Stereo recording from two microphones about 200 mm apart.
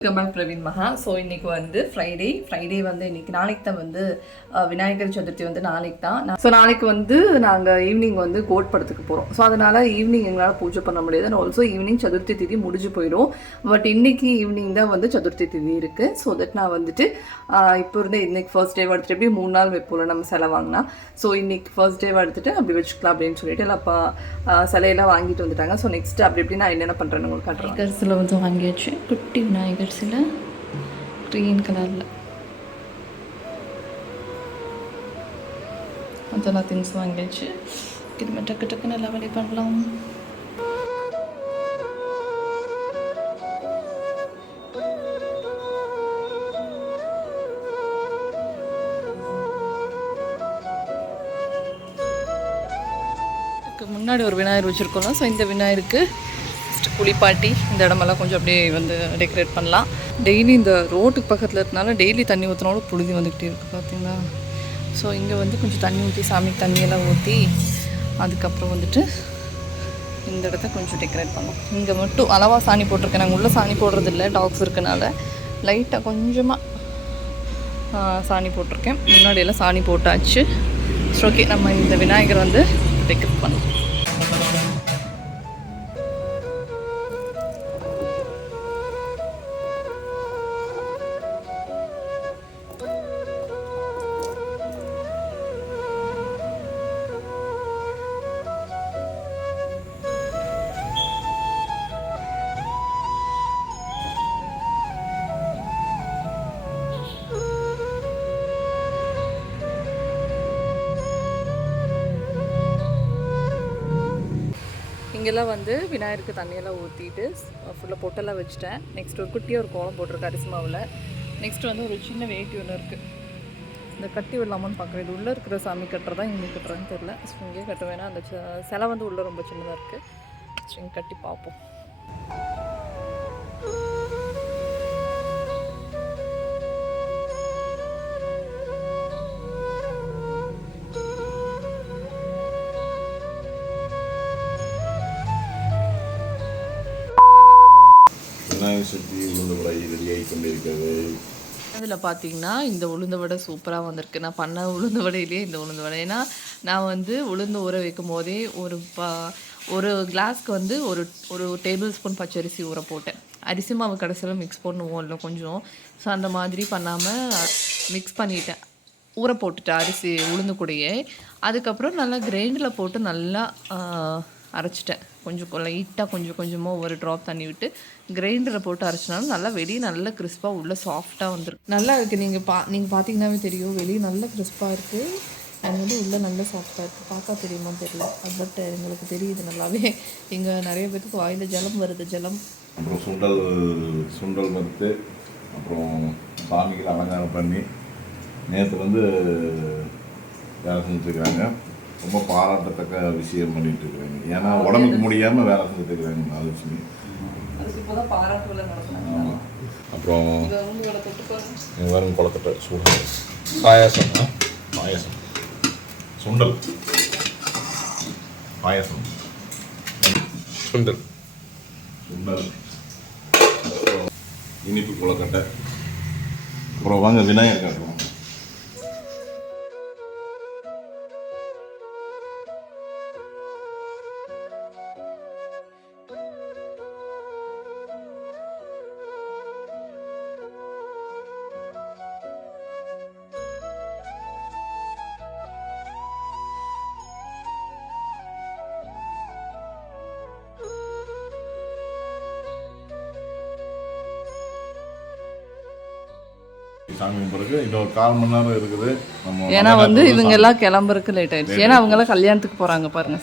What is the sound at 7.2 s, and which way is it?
Speech, 10° left (ahead or behind).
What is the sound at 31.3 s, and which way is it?
Speech, 5° left (ahead or behind).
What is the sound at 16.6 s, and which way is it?
Speech, 15° left (ahead or behind).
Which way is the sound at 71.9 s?
10° left (ahead or behind).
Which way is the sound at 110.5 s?
Centre (ahead or behind).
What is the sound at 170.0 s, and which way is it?
Dishes, centre (ahead or behind).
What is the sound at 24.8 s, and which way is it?
Speech, 15° left (ahead or behind).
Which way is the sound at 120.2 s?
5° left (ahead or behind).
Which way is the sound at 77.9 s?
5° left (ahead or behind).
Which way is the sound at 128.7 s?
5° left (ahead or behind).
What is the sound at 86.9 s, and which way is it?
Music, centre (ahead or behind).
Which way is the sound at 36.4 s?
5° left (ahead or behind).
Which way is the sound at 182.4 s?
75° right (ahead or behind).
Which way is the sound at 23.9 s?
15° left (ahead or behind).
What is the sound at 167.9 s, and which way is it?
A woman's voice, 5° left (ahead or behind).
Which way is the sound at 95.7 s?
Centre (ahead or behind).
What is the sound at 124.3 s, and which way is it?
Speech, 10° left (ahead or behind).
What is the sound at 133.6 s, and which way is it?
Music, centre (ahead or behind).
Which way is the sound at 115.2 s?
Centre (ahead or behind).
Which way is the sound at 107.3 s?
Centre (ahead or behind).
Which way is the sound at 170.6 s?
Centre (ahead or behind).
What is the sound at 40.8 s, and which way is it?
Music, centre (ahead or behind).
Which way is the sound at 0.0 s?
10° left (ahead or behind).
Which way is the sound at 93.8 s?
Centre (ahead or behind).